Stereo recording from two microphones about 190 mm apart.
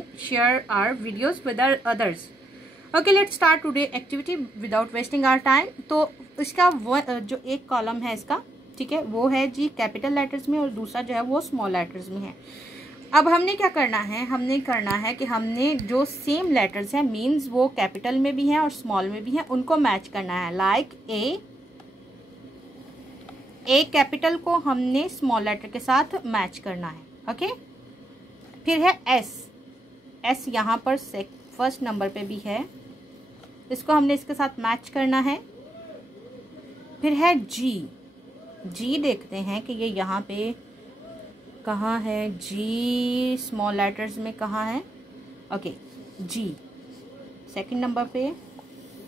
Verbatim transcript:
share our videos with our others. Okay, let's start today activity without wasting our time. तो इसका वो जो एक कॉलम है इसका, ठीक है, वो है जी कैपिटल लेटर्स में और दूसरा जो है वो स्मॉल लेटर्स में है. अब हमने क्या करना है, हमने करना है कि हमने जो सेम लेटर्स हैं, मीन्स वो कैपिटल में भी हैं और स्मॉल में भी हैं, उनको मैच करना है. लाइक ए ए कैपिटल को हमने स्मॉल लेटर के साथ मैच करना है. ओके, फिर है एस. एस यहाँ पर फर्स्ट नंबर पे भी है, इसको हमने इसके साथ मैच करना है. फिर है जी. जी देखते हैं कि ये यहाँ पे कहाँ है. जी स्मॉल लेटर्स में कहाँ है. ओके, जी सेकंड नंबर पे.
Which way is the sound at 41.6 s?
Centre (ahead or behind).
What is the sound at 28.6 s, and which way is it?
A woman's voice, centre (ahead or behind).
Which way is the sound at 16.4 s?
Centre (ahead or behind).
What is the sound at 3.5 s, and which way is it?
A woman's voice, 10° left (ahead or behind).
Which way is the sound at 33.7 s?
Centre (ahead or behind).